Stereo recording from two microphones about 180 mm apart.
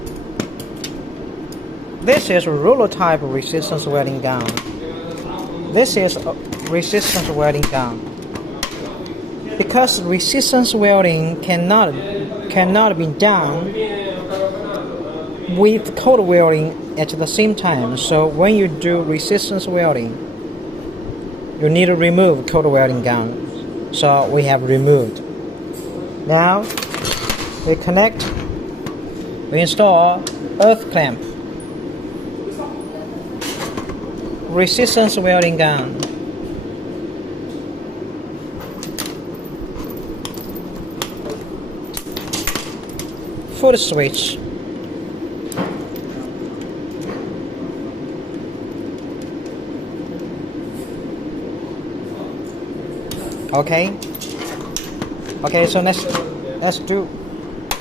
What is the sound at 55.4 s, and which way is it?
Speech, 25° right (ahead or behind).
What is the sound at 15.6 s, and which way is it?
Speech, 30° right (ahead or behind).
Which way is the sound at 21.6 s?
35° right (ahead or behind).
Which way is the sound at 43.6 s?
35° right (ahead or behind).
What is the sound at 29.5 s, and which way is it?
A man's voice, 30° right (ahead or behind).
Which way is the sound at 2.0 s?
40° right (ahead or behind).